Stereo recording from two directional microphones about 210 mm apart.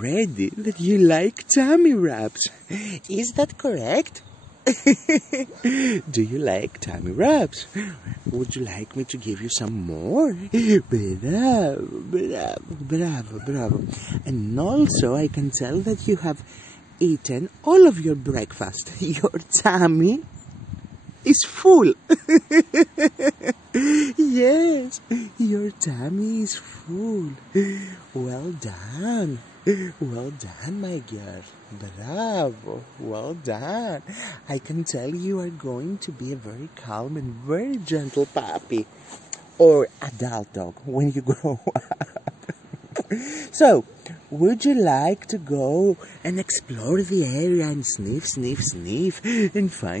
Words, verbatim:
Ready that you like tummy rubs. Is that correct? Do you like tummy rubs? Would you like me to give you some more? Bravo, bravo, bravo, bravo. And also I can tell that you have eaten all of your breakfast. Your tummy is full. Yes, your tummy is full. Well done. Well done, my girl. Bravo. Well done. I can tell you are going to be a very calm and very gentle puppy or adult dog when you grow up. So, would you like to go and explore the area and sniff, sniff, sniff and find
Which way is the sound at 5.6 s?
10° right (ahead or behind).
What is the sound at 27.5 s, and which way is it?
Speech, 15° left (ahead or behind).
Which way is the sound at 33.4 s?
20° left (ahead or behind).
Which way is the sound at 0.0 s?
10° left (ahead or behind).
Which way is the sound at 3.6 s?
15° left (ahead or behind).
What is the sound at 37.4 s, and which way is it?
Speech, 10° left (ahead or behind).